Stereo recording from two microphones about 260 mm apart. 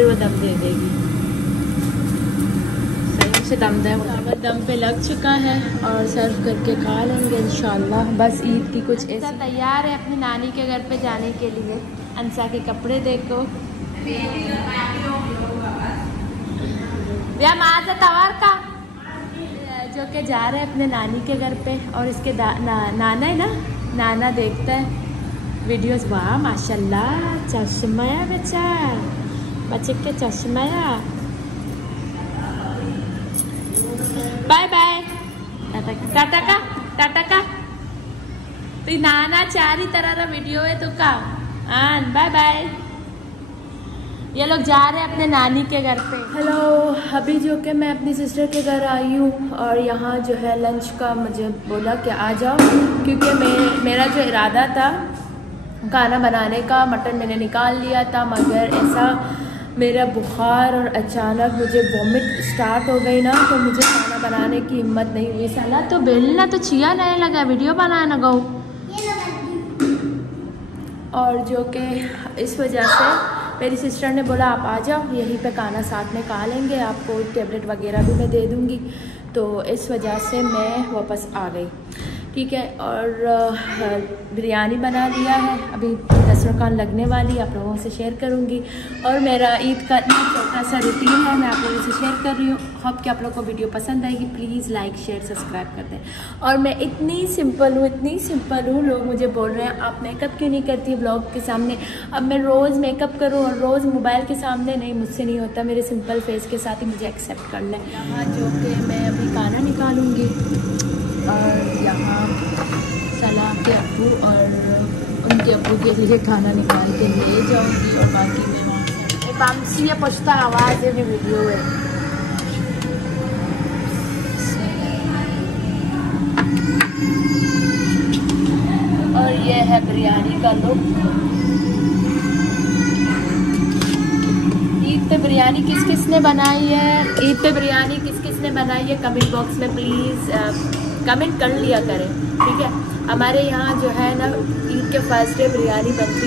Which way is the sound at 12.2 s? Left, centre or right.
Right.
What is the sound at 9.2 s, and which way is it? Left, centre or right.
A woman's voice, centre.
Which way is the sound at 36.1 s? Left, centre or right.
Right.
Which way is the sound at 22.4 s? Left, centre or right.
Centre.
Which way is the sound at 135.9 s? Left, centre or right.
Centre.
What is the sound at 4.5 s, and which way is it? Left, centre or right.
A woman's voice, right.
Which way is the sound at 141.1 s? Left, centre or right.
Centre.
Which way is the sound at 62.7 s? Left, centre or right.
Centre.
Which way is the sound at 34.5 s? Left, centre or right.
Centre.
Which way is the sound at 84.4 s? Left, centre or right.
Centre.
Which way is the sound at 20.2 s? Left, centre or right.
Centre.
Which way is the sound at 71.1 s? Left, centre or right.
Centre.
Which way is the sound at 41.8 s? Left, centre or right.
Right.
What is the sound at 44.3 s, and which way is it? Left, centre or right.
A woman's voice, centre.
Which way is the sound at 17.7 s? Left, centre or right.
Right.